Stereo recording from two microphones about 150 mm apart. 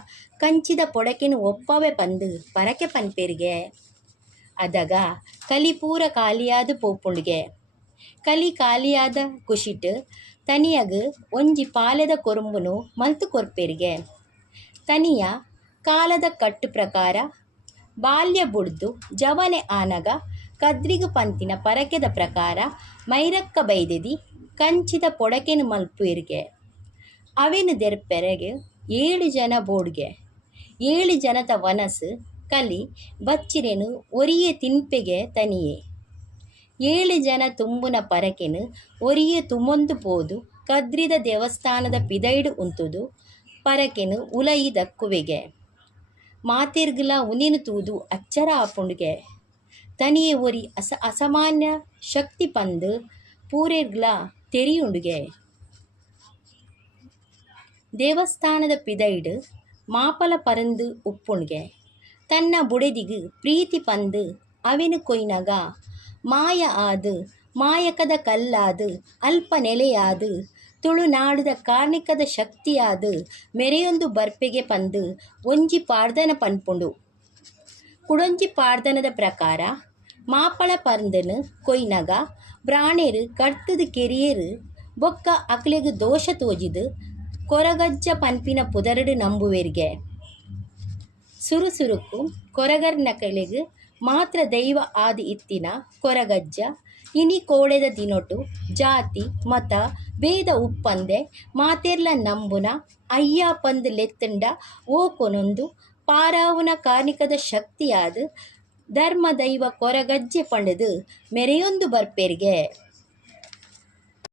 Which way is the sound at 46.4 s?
40° right (ahead or behind).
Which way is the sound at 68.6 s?
45° right (ahead or behind).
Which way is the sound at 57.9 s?
45° right (ahead or behind).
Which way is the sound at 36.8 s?
40° right (ahead or behind).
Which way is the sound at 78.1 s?
45° right (ahead or behind).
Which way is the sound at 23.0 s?
40° right (ahead or behind).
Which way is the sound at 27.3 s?
40° right (ahead or behind).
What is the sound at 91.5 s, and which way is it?
A woman's voice, 45° right (ahead or behind).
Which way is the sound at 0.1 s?
50° right (ahead or behind).